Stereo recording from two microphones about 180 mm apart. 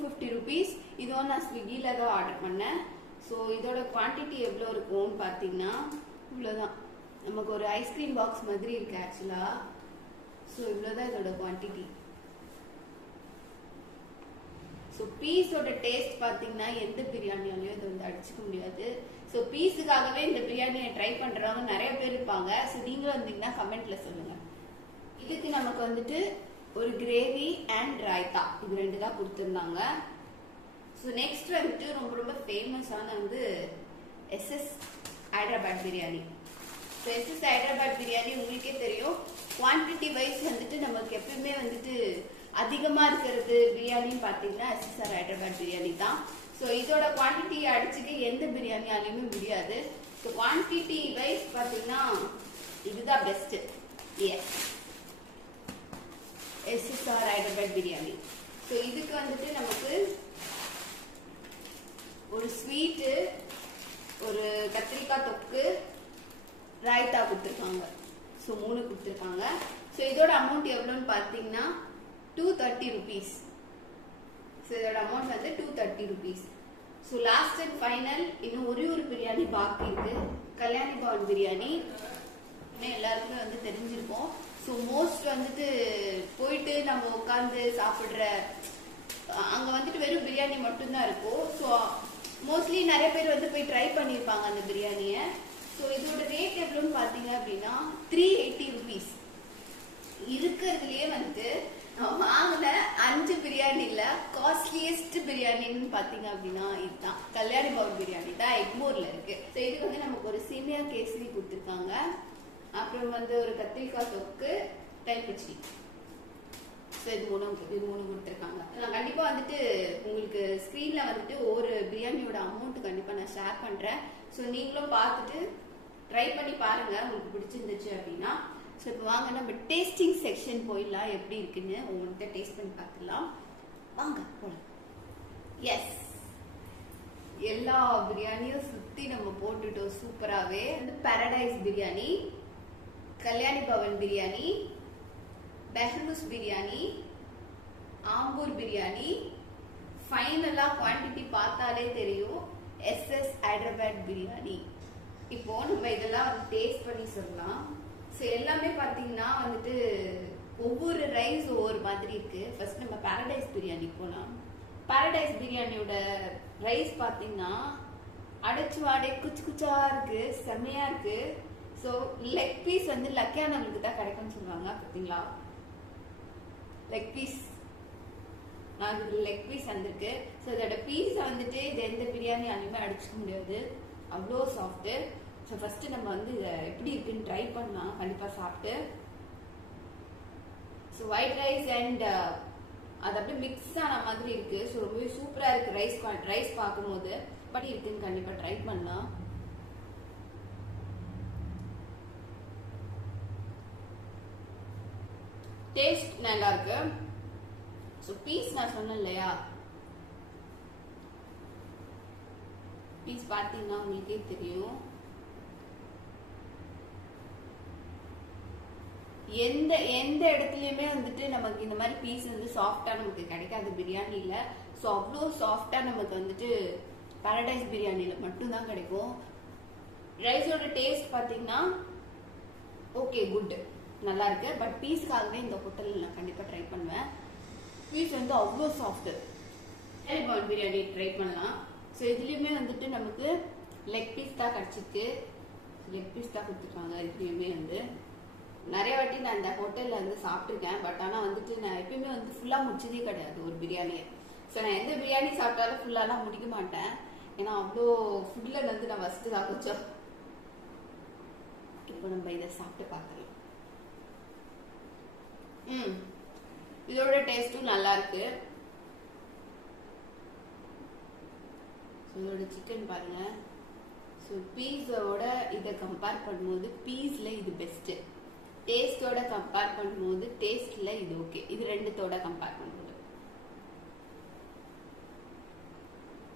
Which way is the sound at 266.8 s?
30° left (ahead or behind).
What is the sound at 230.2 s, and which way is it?
Speech, 30° left (ahead or behind).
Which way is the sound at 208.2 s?
25° left (ahead or behind).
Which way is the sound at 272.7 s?
25° left (ahead or behind).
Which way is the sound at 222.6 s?
30° left (ahead or behind).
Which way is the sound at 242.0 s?
35° left (ahead or behind).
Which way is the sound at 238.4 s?
35° left (ahead or behind).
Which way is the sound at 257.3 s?
30° left (ahead or behind).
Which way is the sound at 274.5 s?
25° left (ahead or behind).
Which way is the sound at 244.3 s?
30° left (ahead or behind).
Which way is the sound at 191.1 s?
30° left (ahead or behind).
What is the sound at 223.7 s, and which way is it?
Speech, 35° left (ahead or behind).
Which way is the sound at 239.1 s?
35° left (ahead or behind).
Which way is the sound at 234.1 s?
30° left (ahead or behind).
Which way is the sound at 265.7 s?
40° left (ahead or behind).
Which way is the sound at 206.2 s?
25° left (ahead or behind).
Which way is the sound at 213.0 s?
30° left (ahead or behind).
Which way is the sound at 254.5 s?
30° left (ahead or behind).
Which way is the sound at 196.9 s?
30° left (ahead or behind).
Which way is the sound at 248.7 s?
30° left (ahead or behind).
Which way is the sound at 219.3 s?
30° left (ahead or behind).